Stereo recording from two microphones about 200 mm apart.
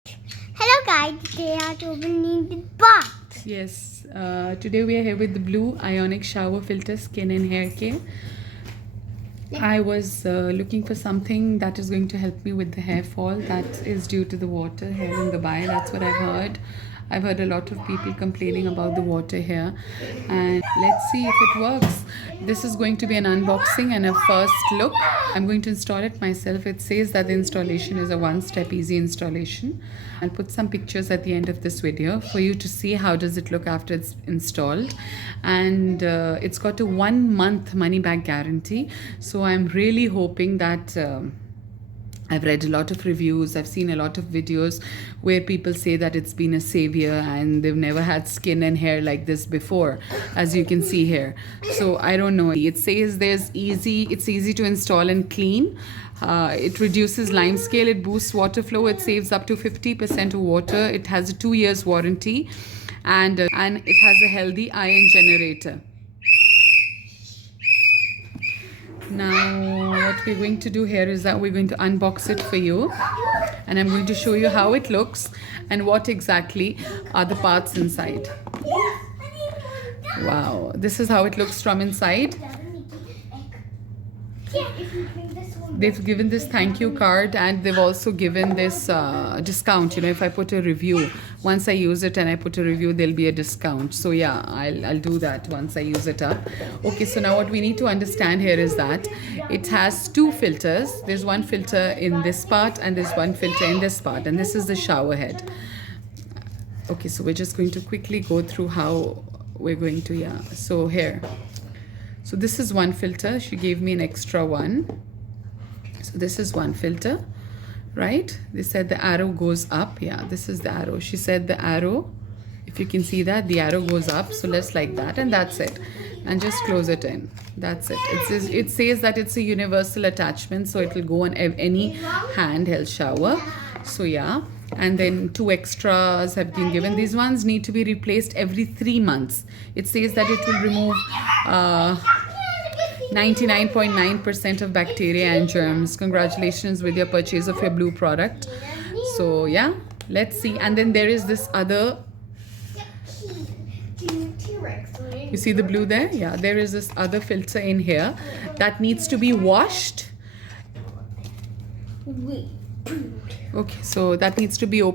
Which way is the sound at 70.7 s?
60° right (ahead or behind).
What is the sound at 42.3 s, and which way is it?
A woman's voice, 60° right (ahead or behind).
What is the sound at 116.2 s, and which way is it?
A woman's voice, 55° right (ahead or behind).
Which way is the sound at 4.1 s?
55° right (ahead or behind).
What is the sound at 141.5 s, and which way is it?
A woman's voice, 60° right (ahead or behind).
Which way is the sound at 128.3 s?
55° right (ahead or behind).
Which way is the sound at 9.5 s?
55° right (ahead or behind).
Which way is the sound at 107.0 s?
55° right (ahead or behind).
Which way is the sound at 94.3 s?
55° right (ahead or behind).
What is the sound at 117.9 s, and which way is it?
A woman's voice, 55° right (ahead or behind).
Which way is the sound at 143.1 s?
60° right (ahead or behind).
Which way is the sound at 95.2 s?
60° right (ahead or behind).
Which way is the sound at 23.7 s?
60° right (ahead or behind).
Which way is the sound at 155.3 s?
55° right (ahead or behind).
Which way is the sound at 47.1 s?
60° right (ahead or behind).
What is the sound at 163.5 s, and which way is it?
A woman's voice, 55° right (ahead or behind).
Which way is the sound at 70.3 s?
60° right (ahead or behind).